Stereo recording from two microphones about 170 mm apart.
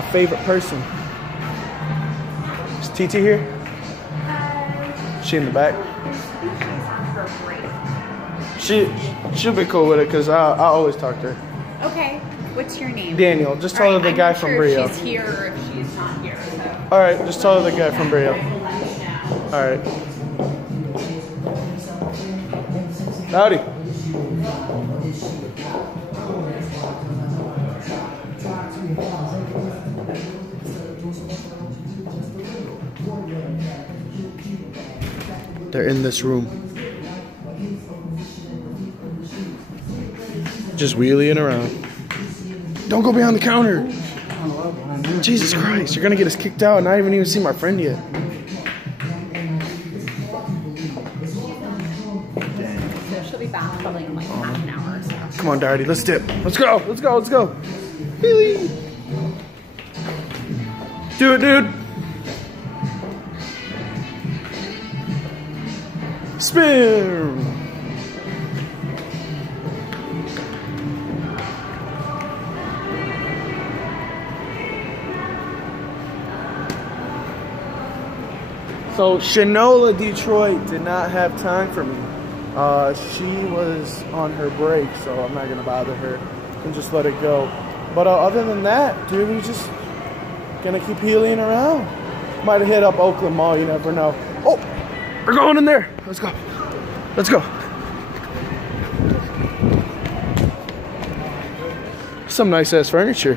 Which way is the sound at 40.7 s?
15° right (ahead or behind).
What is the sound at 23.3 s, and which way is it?
A man's voice, 5° right (ahead or behind).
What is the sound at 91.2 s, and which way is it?
A man's voice, 25° right (ahead or behind).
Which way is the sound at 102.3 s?
15° right (ahead or behind).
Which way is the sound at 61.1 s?
15° right (ahead or behind).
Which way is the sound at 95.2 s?
5° right (ahead or behind).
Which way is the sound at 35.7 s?
20° right (ahead or behind).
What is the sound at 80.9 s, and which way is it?
Speech, 5° right (ahead or behind).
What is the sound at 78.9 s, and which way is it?
Speech, 25° right (ahead or behind).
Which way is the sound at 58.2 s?
20° right (ahead or behind).